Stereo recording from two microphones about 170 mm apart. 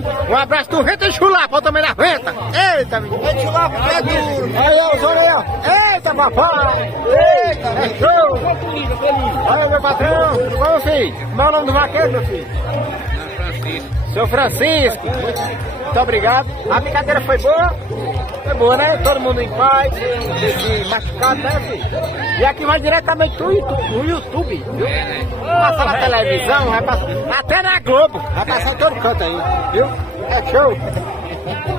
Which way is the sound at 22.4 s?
10° right (ahead or behind).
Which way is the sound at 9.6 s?
10° right (ahead or behind).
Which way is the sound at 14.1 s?
10° right (ahead or behind).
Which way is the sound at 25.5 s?
5° right (ahead or behind).